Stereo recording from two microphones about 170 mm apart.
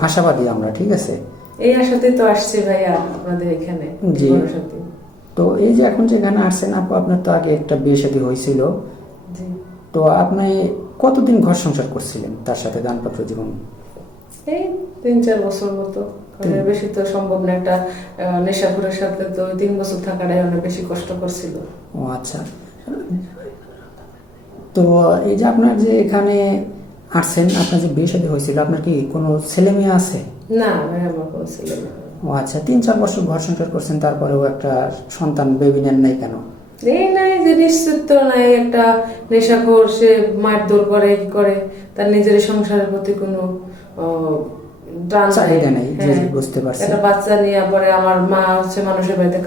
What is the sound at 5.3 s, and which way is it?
Speech, 25° left (ahead or behind).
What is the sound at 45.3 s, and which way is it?
Speech, 20° left (ahead or behind).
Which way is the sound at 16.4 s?
25° left (ahead or behind).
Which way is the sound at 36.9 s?
15° right (ahead or behind).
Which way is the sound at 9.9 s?
25° left (ahead or behind).